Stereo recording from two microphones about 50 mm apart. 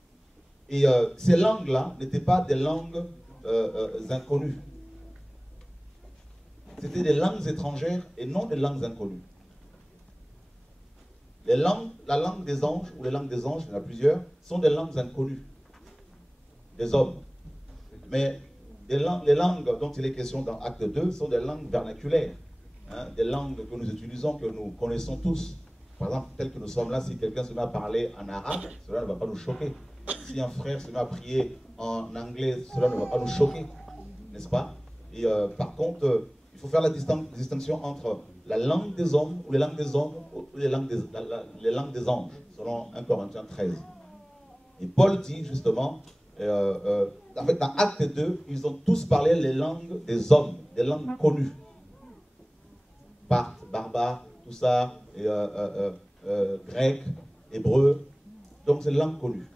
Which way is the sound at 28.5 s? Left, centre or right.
Centre.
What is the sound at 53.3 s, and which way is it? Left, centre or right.
A man's voice, centre.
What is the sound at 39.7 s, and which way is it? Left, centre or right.
Speech, centre.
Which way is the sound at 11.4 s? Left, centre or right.
Centre.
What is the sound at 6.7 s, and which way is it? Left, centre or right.
Speech, centre.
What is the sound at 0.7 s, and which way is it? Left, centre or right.
Speech, centre.